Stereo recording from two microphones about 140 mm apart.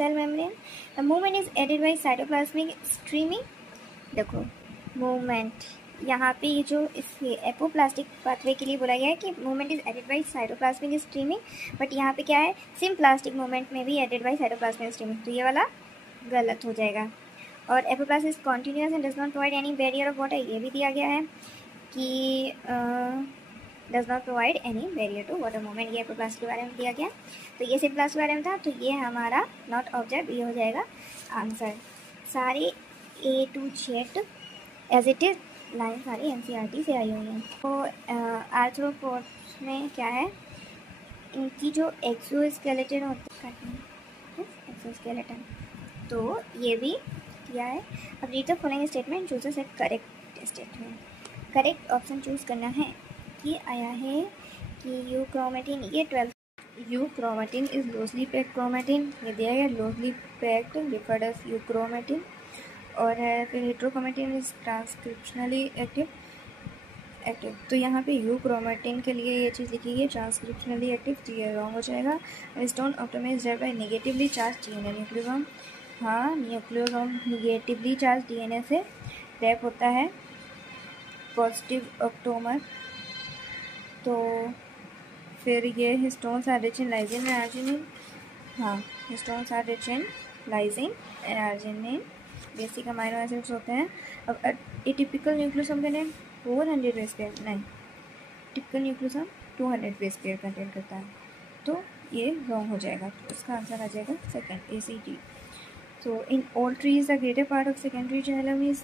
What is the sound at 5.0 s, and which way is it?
A woman's voice, 10° right (ahead or behind).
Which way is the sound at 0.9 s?
15° right (ahead or behind).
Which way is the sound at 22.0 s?
5° right (ahead or behind).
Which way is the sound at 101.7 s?
15° right (ahead or behind).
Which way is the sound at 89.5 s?
15° right (ahead or behind).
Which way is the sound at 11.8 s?
Centre (ahead or behind).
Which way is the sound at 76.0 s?
10° right (ahead or behind).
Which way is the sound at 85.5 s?
15° right (ahead or behind).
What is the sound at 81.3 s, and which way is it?
Speech, 10° right (ahead or behind).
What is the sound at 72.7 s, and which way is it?
Speech, 15° right (ahead or behind).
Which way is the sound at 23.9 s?
5° right (ahead or behind).